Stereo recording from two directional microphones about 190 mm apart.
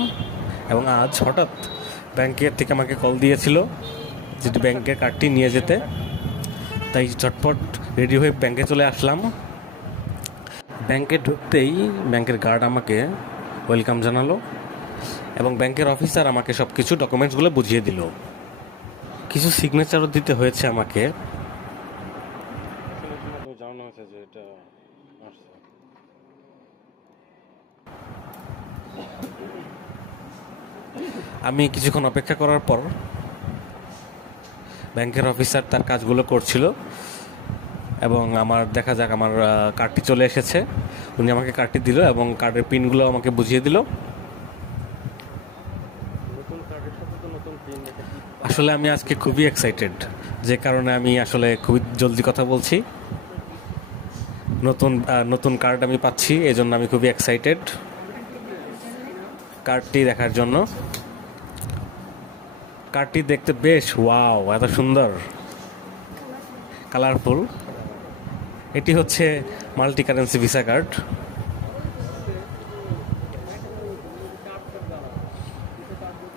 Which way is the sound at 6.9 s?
55° left (ahead or behind).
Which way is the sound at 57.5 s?
55° left (ahead or behind).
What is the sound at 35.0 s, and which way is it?
Speech, 55° left (ahead or behind).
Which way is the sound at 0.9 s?
60° left (ahead or behind).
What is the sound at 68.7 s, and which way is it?
Speech, 55° left (ahead or behind).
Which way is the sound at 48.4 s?
55° left (ahead or behind).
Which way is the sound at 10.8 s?
55° left (ahead or behind).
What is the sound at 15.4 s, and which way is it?
Speech, 60° left (ahead or behind).